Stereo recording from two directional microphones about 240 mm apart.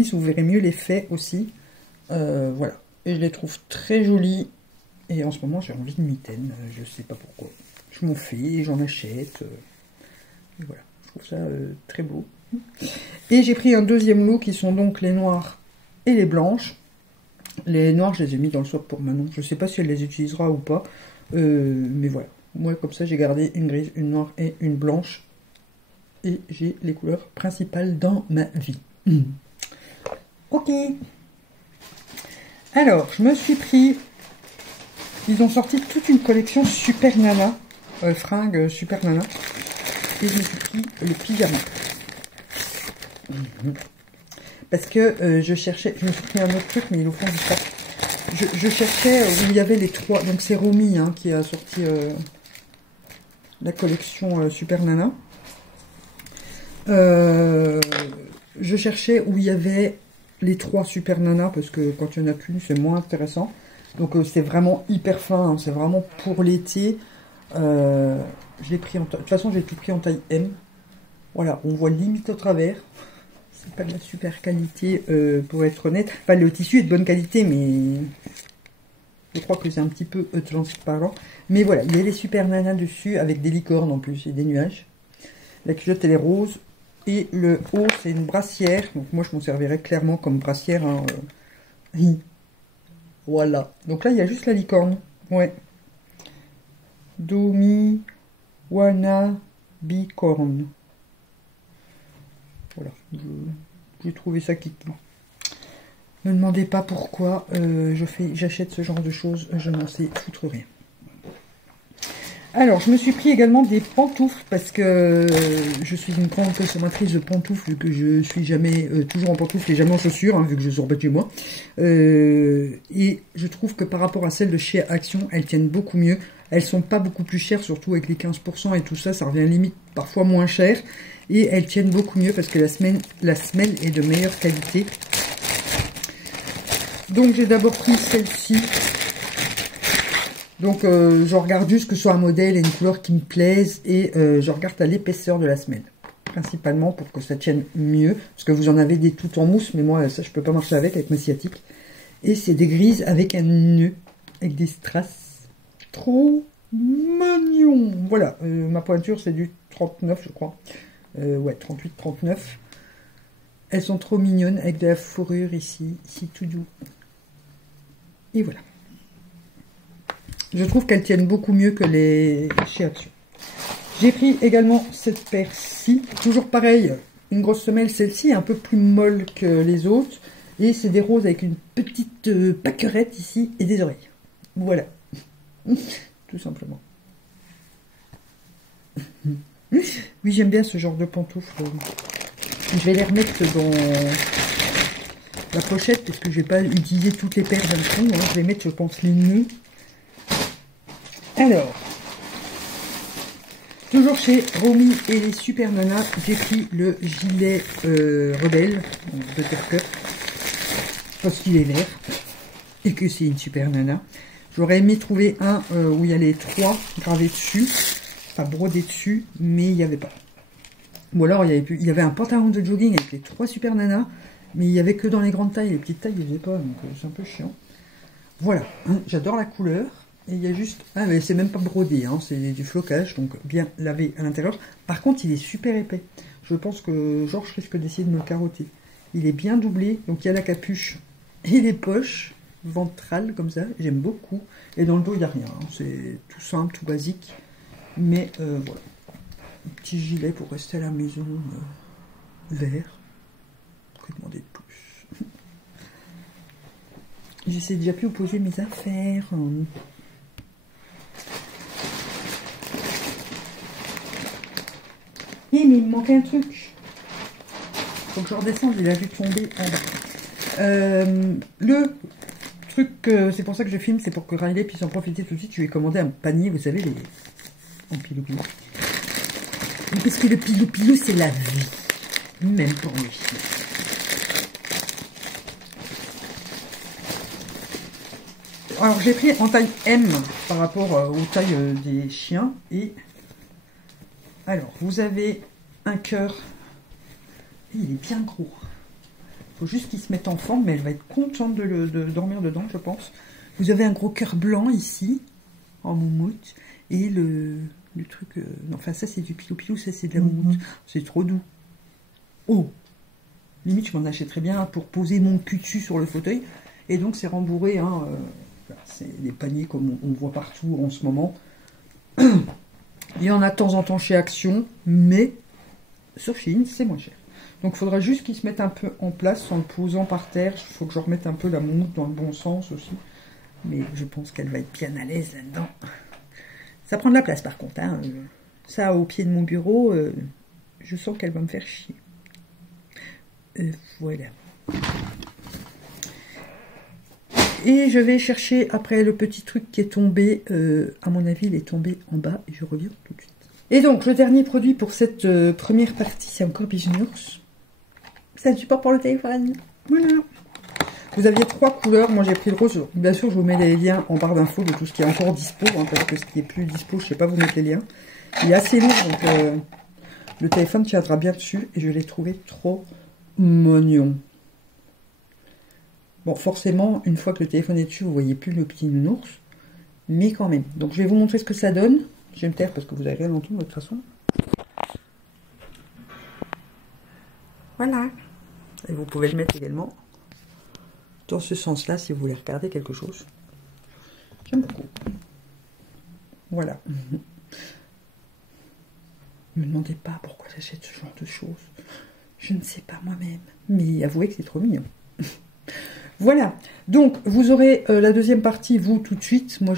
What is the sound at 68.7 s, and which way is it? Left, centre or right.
Speech, left.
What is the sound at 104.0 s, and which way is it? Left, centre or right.
Speech, left.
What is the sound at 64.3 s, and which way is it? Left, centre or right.
Speech, left.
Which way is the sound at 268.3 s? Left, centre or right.
Left.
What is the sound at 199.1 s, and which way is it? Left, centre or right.
Speech, left.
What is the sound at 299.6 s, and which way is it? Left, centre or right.
Speech, left.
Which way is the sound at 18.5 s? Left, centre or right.
Left.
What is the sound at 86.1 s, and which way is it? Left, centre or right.
Speech, left.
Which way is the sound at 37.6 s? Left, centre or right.
Left.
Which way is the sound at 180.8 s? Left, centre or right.
Left.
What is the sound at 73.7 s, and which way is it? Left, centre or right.
Speech, left.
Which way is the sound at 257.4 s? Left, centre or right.
Left.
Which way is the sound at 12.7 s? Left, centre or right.
Left.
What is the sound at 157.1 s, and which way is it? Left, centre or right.
Speech, left.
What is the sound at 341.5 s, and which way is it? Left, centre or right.
Speech, left.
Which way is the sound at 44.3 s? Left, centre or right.
Left.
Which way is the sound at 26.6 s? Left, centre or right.
Left.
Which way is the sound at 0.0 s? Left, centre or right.
Left.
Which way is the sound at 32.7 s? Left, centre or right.
Left.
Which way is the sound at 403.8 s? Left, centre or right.
Left.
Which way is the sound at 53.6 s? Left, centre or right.
Left.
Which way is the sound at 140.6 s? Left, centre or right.
Left.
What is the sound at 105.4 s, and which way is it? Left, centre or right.
Tick-tock, left.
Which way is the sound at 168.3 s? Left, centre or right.
Left.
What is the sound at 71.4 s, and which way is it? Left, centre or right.
Speech, left.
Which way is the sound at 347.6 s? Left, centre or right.
Left.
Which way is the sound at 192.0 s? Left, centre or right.
Left.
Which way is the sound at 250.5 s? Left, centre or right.
Left.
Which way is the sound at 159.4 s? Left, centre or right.
Left.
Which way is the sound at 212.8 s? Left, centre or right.
Left.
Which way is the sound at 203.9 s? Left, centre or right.
Left.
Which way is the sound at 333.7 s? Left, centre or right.
Left.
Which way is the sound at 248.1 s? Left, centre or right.
Left.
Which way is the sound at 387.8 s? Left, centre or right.
Left.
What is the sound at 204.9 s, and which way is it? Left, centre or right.
Speech, left.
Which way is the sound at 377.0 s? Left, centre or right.
Left.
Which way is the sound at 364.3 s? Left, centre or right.
Left.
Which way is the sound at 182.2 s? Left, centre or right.
Left.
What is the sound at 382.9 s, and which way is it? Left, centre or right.
Speech, left.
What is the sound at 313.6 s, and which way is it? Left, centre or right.
Speech, left.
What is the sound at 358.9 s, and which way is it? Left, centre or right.
Speech, left.